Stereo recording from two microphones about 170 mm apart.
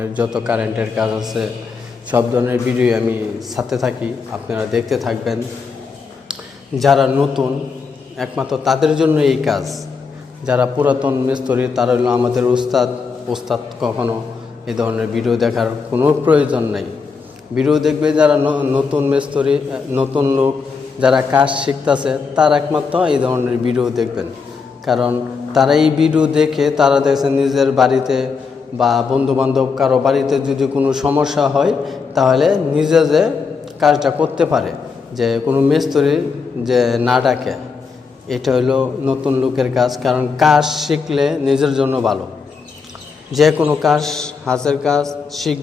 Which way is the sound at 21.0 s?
5° right (ahead or behind).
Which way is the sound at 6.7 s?
Centre (ahead or behind).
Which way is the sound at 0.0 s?
5° right (ahead or behind).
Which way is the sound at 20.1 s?
20° right (ahead or behind).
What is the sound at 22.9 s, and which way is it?
A man's voice, 5° right (ahead or behind).